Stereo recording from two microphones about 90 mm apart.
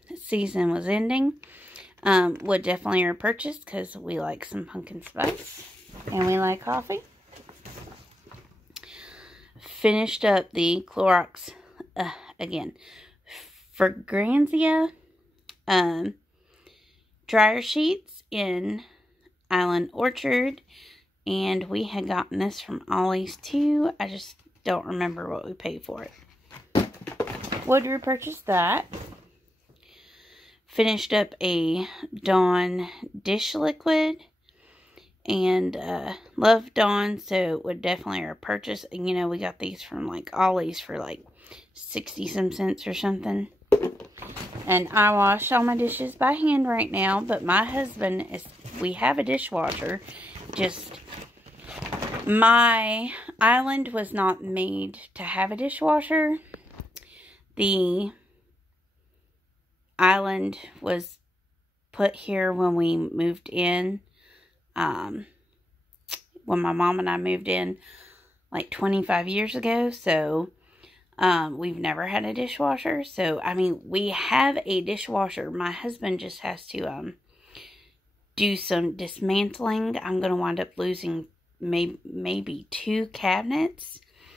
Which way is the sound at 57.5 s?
15° right (ahead or behind).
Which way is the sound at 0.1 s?
10° right (ahead or behind).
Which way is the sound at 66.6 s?
10° right (ahead or behind).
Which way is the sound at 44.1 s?
25° right (ahead or behind).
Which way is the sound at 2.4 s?
15° right (ahead or behind).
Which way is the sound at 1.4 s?
20° right (ahead or behind).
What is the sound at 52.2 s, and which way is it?
Speech, 20° right (ahead or behind).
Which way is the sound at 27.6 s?
30° right (ahead or behind).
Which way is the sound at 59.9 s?
10° right (ahead or behind).